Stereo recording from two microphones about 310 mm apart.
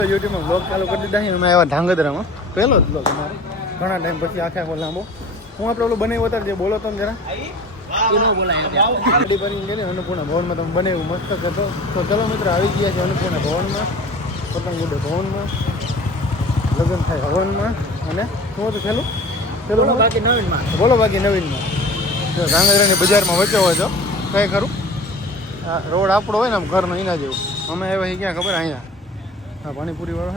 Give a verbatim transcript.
યુટ્યુબમાં બ્લોગ ચાલુ કરી દીધા છે. અમે આવ્યા ધાંગધ્રામાં, પહેલો જ બ્લોગ અમારો ઘણા ટાઈમ પછી આખે આખો લાંબો. હું આપણે ઓલું બનાવ્યું અત્યારે જે બોલો તો જરા ગાડી બની ગઈ ને અન્નપૂર્ણા ભવનમાં તમે બનાવ્યું મસ્ત કરતો. તો ચલો મિત્રો આવી ગયા છે અન્નપૂર્ણા ભવનમાં, પતંગ ઉડે ભવનમાં, લગ્ન થાય હવનમાં, અને શું હતું છેલ્લું પેલું બાકી નવીનમાં બોલો બાકી નવીનમાં. જો ધાંગધ્રાની બજારમાં વચ્ચે હોય તો કઈ ખરું આ રોડ આપણો હોય ને આમ ઘરનો એના જેવું. અમે આવ્યા ક્યાં ખબર અહીંયા હા પાણીપુરી વાળો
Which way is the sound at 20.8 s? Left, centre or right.
Centre.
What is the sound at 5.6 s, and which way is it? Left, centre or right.
Speech, centre.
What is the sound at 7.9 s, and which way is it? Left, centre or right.
A man's voice, right.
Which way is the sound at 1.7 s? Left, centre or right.
Centre.